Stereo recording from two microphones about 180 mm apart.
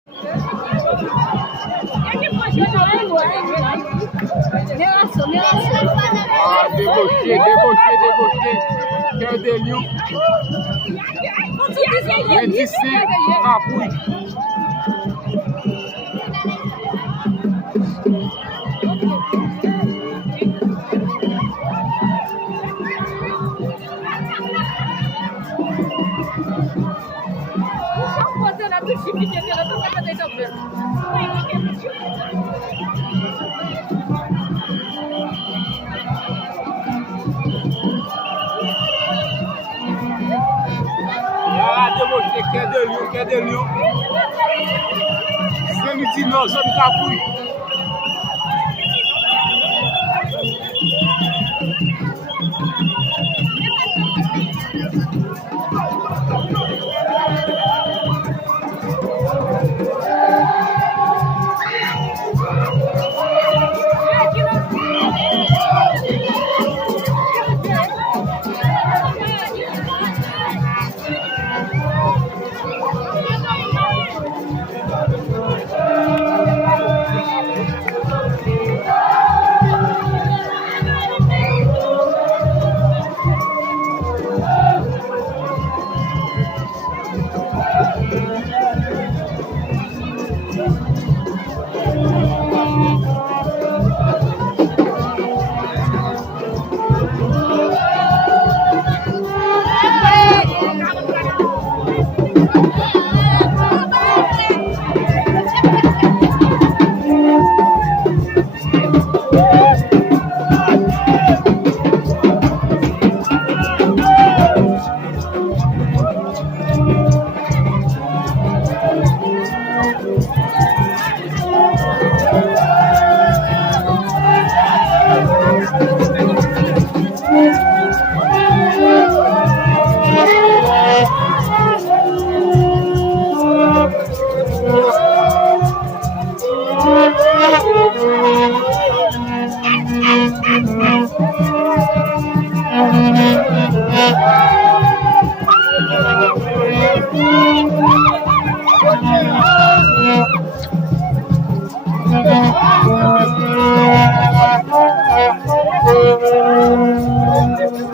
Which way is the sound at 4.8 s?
60° left (ahead or behind).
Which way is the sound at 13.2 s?
5° left (ahead or behind).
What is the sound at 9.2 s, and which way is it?
Speech, 10° left (ahead or behind).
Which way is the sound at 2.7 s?
50° left (ahead or behind).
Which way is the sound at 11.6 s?
60° left (ahead or behind).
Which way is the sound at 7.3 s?
45° left (ahead or behind).